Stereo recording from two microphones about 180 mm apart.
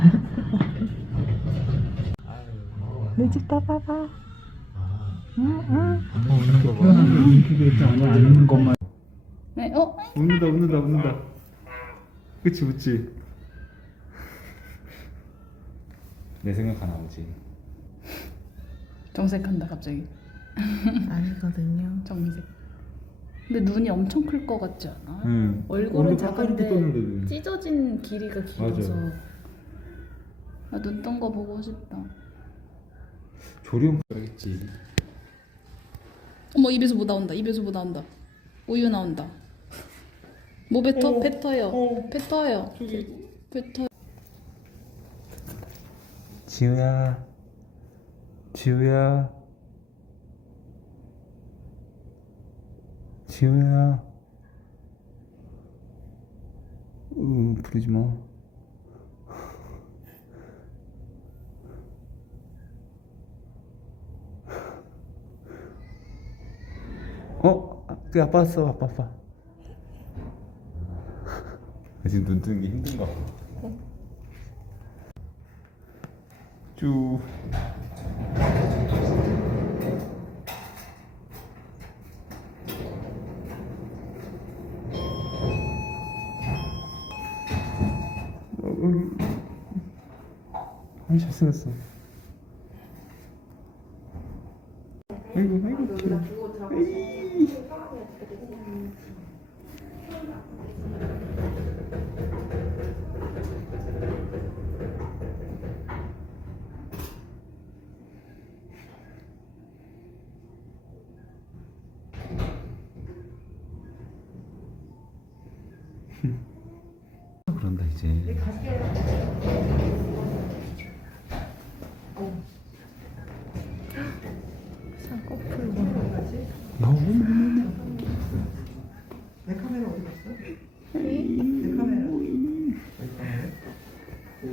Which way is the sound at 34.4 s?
25° left (ahead or behind).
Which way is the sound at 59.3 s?
75° left (ahead or behind).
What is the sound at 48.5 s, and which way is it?
Speech, 75° left (ahead or behind).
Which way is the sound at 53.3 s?
75° left (ahead or behind).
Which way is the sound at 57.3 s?
75° left (ahead or behind).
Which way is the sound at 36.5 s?
25° left (ahead or behind).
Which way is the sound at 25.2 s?
20° left (ahead or behind).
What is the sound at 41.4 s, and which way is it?
A woman's voice, 30° left (ahead or behind).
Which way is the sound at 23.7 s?
50° left (ahead or behind).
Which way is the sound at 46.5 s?
65° left (ahead or behind).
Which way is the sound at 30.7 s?
50° left (ahead or behind).